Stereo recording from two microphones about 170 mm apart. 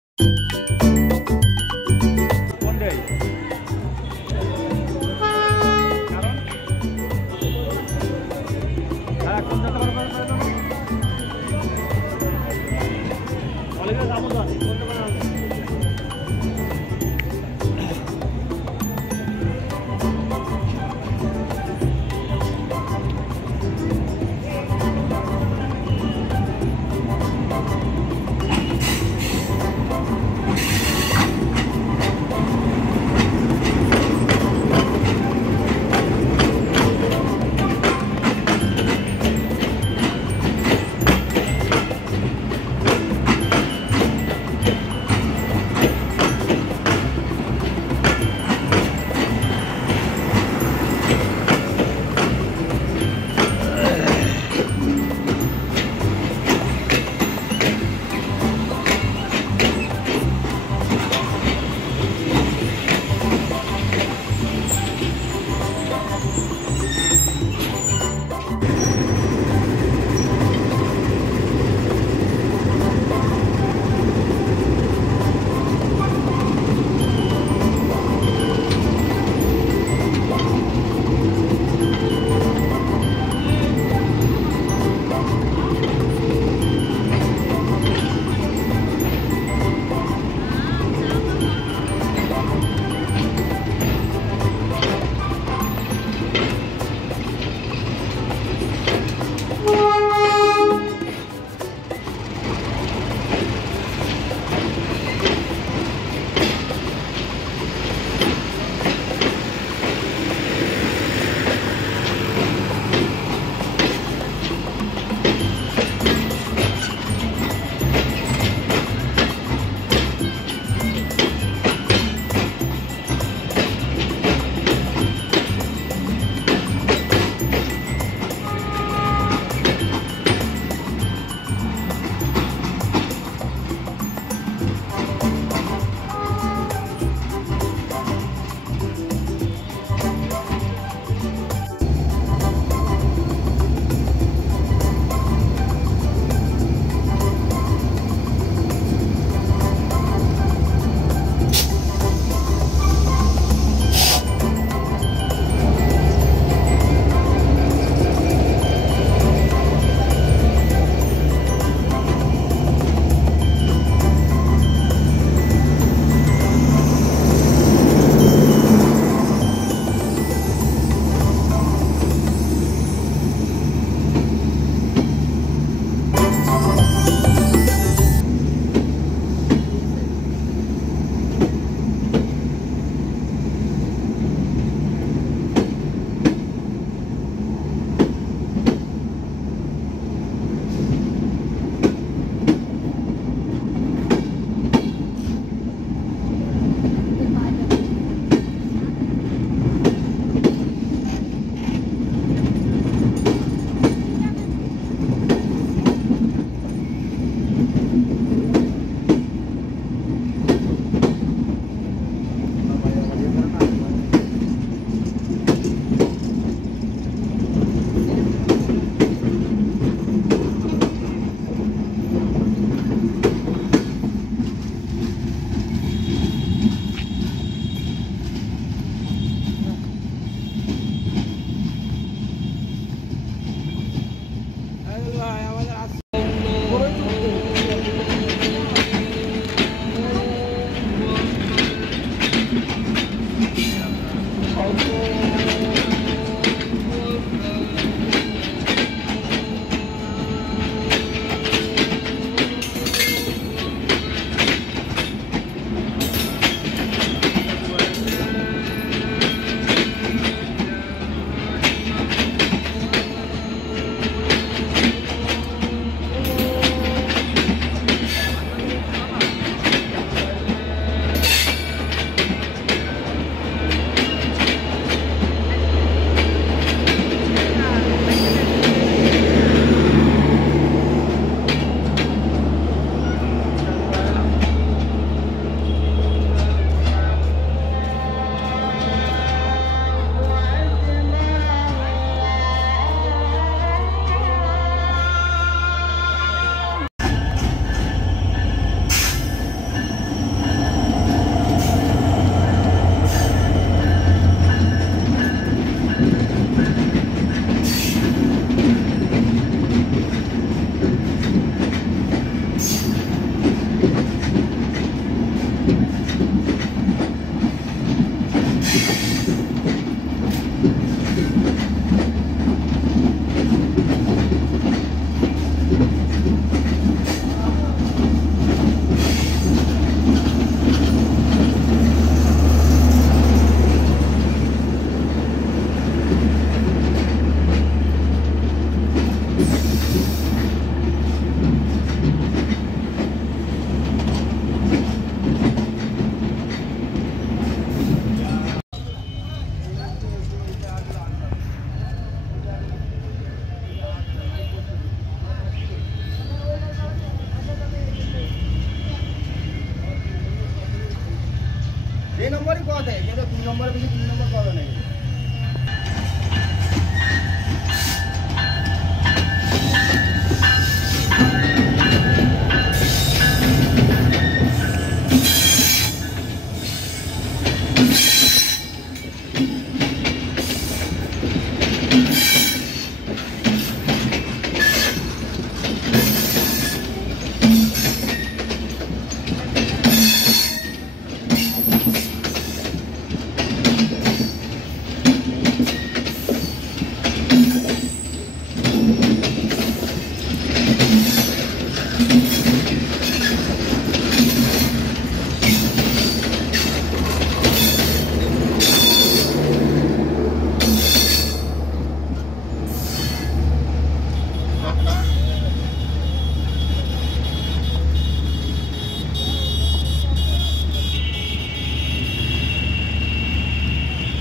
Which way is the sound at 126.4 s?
50° right (ahead or behind).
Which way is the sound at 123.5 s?
50° right (ahead or behind).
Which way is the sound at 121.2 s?
45° right (ahead or behind).